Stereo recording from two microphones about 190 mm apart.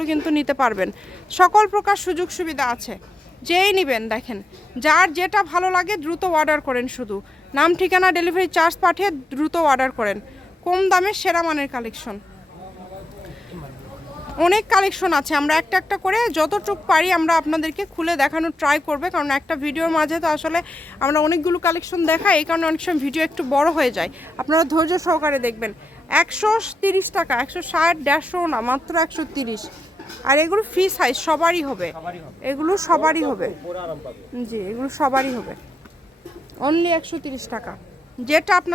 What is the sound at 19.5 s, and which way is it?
Speech, centre (ahead or behind).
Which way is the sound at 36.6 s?
25° right (ahead or behind).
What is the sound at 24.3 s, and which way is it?
A woman's voice, 20° right (ahead or behind).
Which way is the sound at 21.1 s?
15° left (ahead or behind).